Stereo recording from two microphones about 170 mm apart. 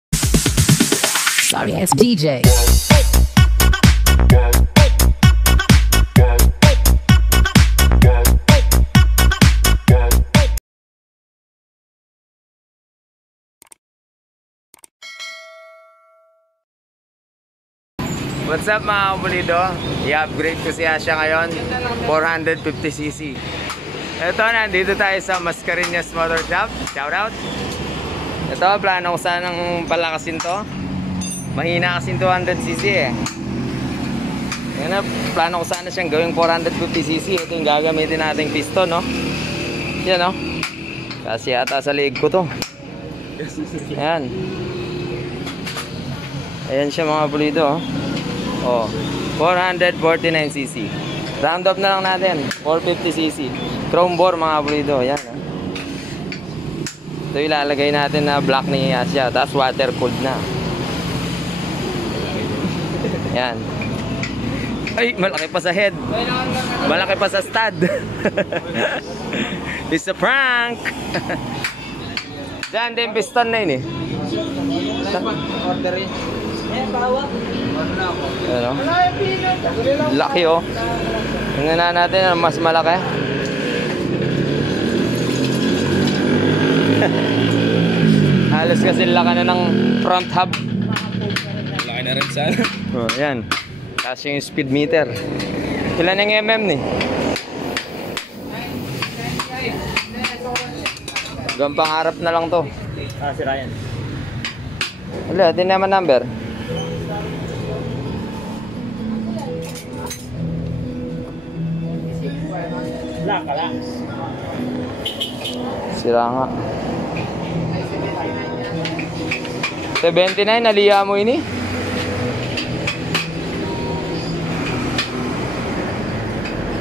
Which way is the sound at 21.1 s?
5° right (ahead or behind).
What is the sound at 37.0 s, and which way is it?
Speech, 25° right (ahead or behind).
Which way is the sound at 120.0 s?
5° left (ahead or behind).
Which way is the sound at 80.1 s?
5° right (ahead or behind).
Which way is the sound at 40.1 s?
5° right (ahead or behind).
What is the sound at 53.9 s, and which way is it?
Speech, 15° right (ahead or behind).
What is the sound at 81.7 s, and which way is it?
Speech, 20° right (ahead or behind).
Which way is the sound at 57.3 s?
5° right (ahead or behind).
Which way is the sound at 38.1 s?
10° right (ahead or behind).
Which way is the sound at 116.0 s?
10° left (ahead or behind).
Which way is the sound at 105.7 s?
5° left (ahead or behind).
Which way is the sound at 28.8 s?
15° right (ahead or behind).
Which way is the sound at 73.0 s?
5° right (ahead or behind).